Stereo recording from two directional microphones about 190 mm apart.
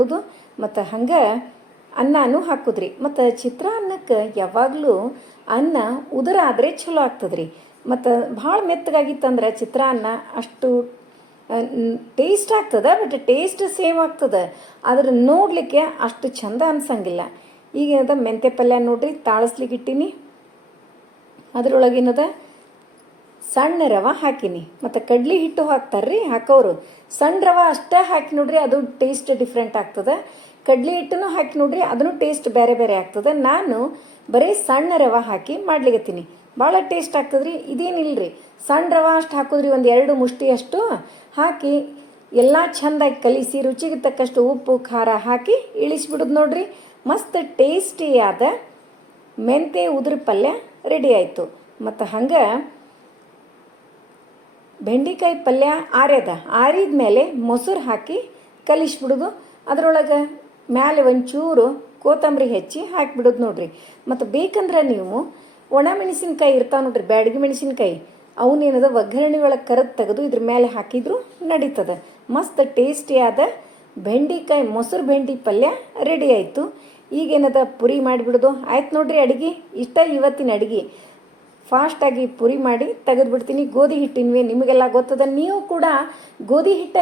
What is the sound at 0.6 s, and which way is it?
A woman's voice, 25° right (ahead or behind).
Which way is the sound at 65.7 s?
25° right (ahead or behind).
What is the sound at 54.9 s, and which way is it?
Speech, 25° right (ahead or behind).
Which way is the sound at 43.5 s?
20° right (ahead or behind).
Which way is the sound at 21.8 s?
25° right (ahead or behind).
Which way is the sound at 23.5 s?
25° right (ahead or behind).